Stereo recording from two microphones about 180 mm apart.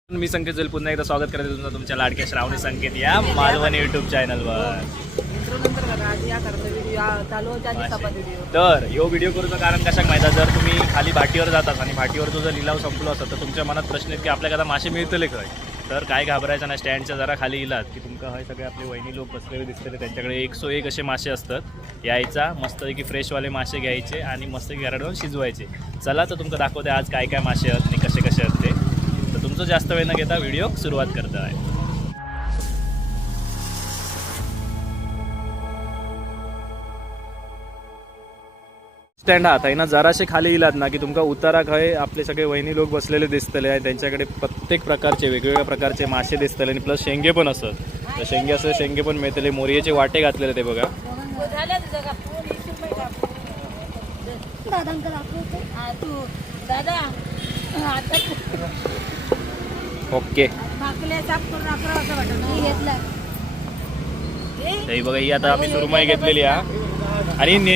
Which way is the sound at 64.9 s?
5° right (ahead or behind).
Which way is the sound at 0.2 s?
Centre (ahead or behind).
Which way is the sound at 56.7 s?
20° left (ahead or behind).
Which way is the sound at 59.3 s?
25° left (ahead or behind).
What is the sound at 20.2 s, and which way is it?
Speech, 5° right (ahead or behind).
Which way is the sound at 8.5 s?
Centre (ahead or behind).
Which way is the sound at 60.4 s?
5° right (ahead or behind).